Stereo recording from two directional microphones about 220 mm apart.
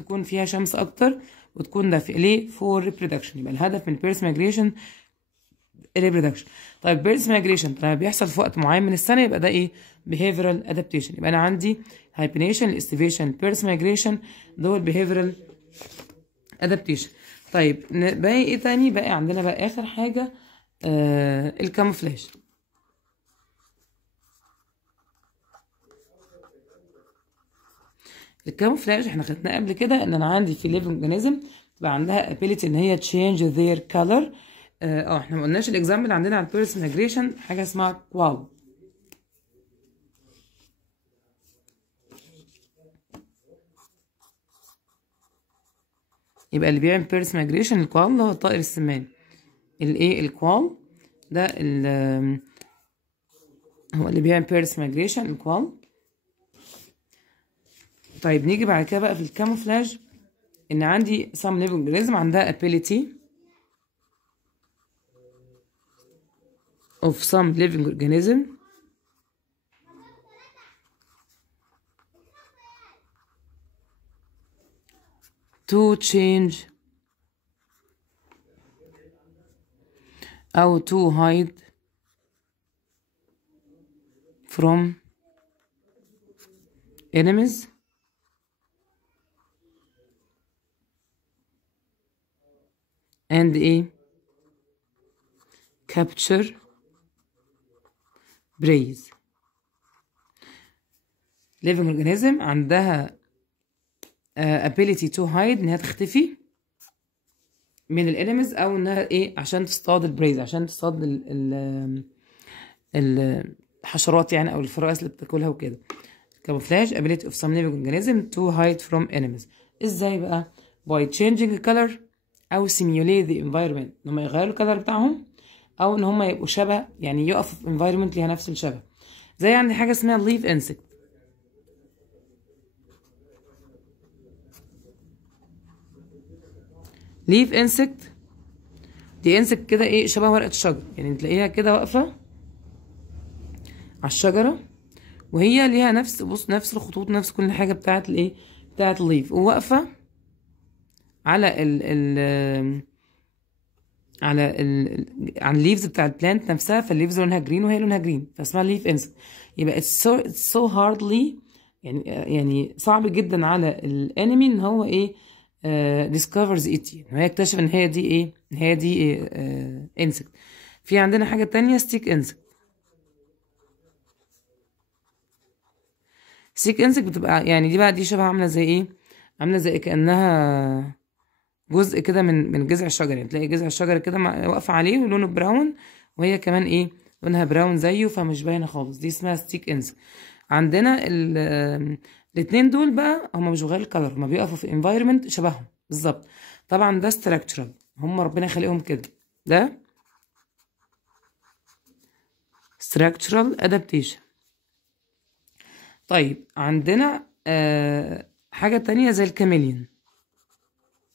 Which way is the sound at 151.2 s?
40° left (ahead or behind).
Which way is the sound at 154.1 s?
40° left (ahead or behind).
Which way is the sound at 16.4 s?
45° left (ahead or behind).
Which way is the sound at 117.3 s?
40° left (ahead or behind).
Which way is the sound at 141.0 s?
45° left (ahead or behind).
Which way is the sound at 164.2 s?
25° left (ahead or behind).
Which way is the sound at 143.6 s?
45° left (ahead or behind).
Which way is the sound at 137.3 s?
50° left (ahead or behind).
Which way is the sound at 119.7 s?
25° left (ahead or behind).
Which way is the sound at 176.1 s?
50° left (ahead or behind).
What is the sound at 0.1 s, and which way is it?
Speech, 35° left (ahead or behind).